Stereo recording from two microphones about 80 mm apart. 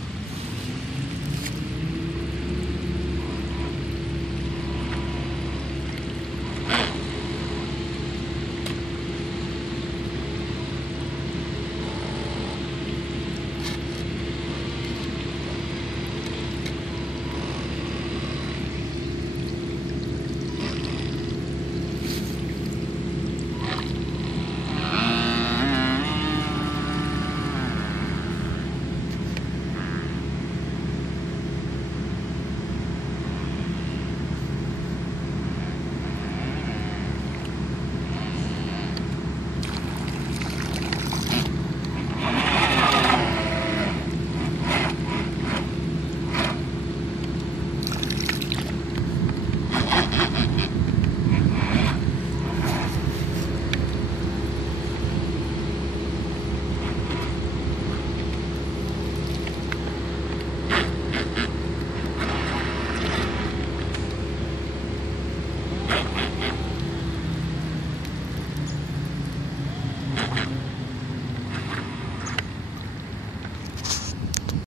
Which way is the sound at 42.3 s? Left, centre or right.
Centre.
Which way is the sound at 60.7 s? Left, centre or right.
Centre.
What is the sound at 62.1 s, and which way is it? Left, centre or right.
Boat, centre.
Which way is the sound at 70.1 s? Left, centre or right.
Centre.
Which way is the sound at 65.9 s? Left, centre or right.
Centre.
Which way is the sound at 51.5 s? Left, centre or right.
Centre.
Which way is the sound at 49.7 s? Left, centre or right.
Left.